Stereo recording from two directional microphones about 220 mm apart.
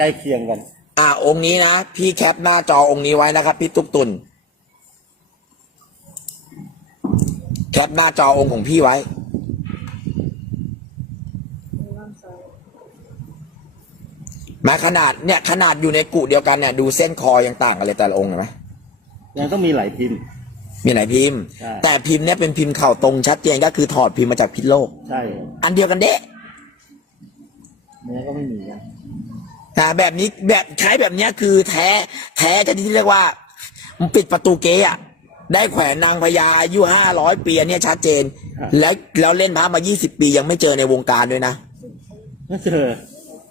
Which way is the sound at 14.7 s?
20° left (ahead or behind).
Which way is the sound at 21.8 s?
20° left (ahead or behind).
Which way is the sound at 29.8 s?
15° left (ahead or behind).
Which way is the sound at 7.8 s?
20° left (ahead or behind).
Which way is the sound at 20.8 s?
20° left (ahead or behind).